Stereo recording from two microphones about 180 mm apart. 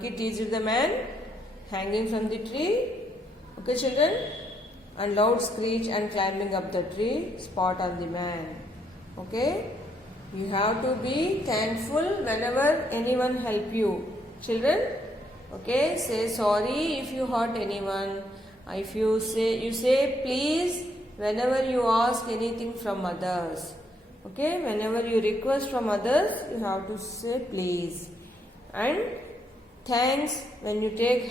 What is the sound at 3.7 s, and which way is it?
A woman's voice, 30° left (ahead or behind).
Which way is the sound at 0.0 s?
20° left (ahead or behind).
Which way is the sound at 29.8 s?
20° left (ahead or behind).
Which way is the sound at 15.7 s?
5° left (ahead or behind).